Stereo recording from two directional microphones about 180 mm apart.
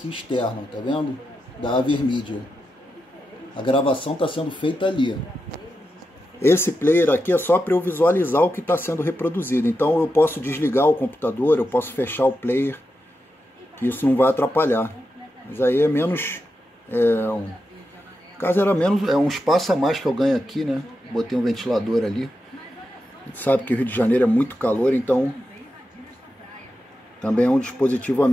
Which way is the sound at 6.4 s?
15° left (ahead or behind).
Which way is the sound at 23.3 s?
10° left (ahead or behind).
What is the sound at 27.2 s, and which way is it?
Speech, 5° left (ahead or behind).